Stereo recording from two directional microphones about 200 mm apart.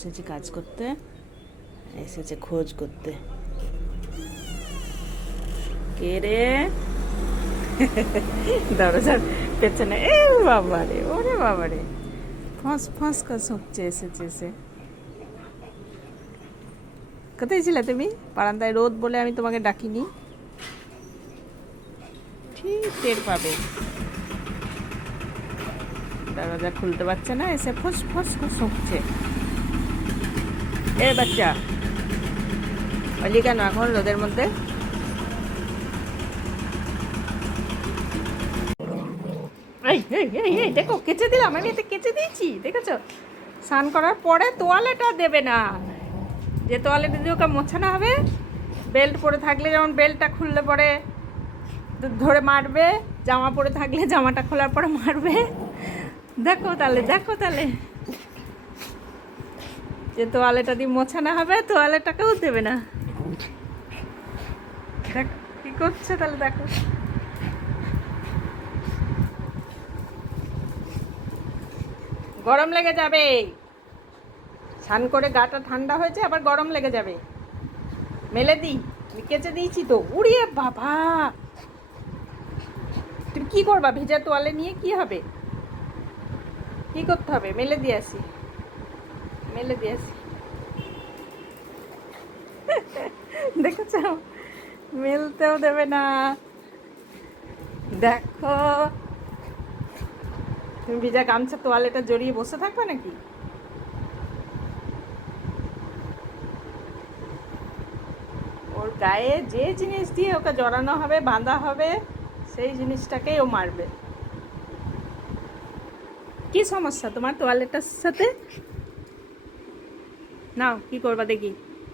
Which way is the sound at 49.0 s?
5° left (ahead or behind).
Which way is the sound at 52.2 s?
5° right (ahead or behind).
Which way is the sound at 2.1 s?
Centre (ahead or behind).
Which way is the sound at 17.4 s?
5° left (ahead or behind).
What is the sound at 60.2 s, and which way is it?
Speech, 5° left (ahead or behind).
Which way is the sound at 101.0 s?
10° right (ahead or behind).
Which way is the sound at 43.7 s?
Centre (ahead or behind).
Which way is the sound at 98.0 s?
10° right (ahead or behind).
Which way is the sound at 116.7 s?
Centre (ahead or behind).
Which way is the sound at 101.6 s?
10° right (ahead or behind).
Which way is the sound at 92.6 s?
5° right (ahead or behind).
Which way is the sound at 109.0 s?
10° right (ahead or behind).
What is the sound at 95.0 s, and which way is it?
Speech, 10° right (ahead or behind).